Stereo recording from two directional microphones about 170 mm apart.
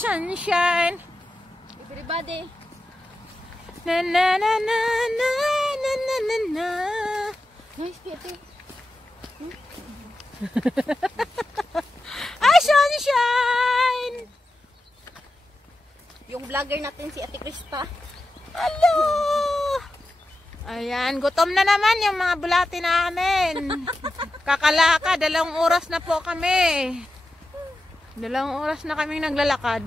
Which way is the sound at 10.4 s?
5° right (ahead or behind).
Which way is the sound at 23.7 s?
30° right (ahead or behind).